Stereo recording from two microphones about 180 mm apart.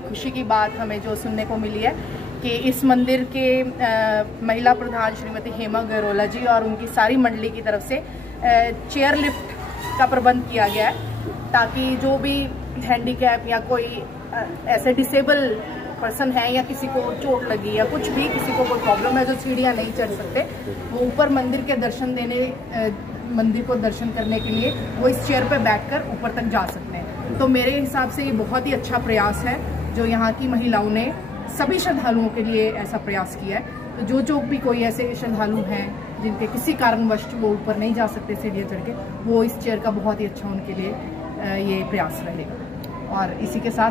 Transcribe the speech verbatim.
खुशी की बात हमें जो सुनने को मिली है कि इस मंदिर के आ, महिला प्रधान श्रीमती हेमा गरोला जी और उनकी सारी मंडली की तरफ से चेयर लिफ्ट का प्रबंध किया गया है, ताकि जो भी हैंडीकैप या कोई आ, ऐसे डिसेबल पर्सन है या किसी को चोट लगी या कुछ भी, किसी को कोई प्रॉब्लम है जो सीढ़ियाँ नहीं चढ़ सकते, वो ऊपर मंदिर के दर्शन देने आ, मंदिर को दर्शन करने के लिए वो इस चेयर पर बैठकर ऊपर तक जा सकते हैं। तो मेरे हिसाब से ये बहुत ही अच्छा प्रयास है जो यहाँ की महिलाओं ने सभी श्रद्धालुओं के लिए ऐसा प्रयास किया है। तो जो जो भी कोई ऐसे श्रद्धालु हैं जिनके किसी कारणवश वो ऊपर नहीं जा सकते सीढ़ियाँ चढ़ के, वो इस चेयर का बहुत ही अच्छा उनके लिए ये प्रयास रहेगा। और इसी के साथ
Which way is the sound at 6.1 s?
10° left (ahead or behind).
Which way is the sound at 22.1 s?
20° left (ahead or behind).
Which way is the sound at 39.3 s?
10° left (ahead or behind).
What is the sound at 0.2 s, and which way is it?
A woman's voice, 5° left (ahead or behind).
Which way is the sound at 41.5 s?
10° left (ahead or behind).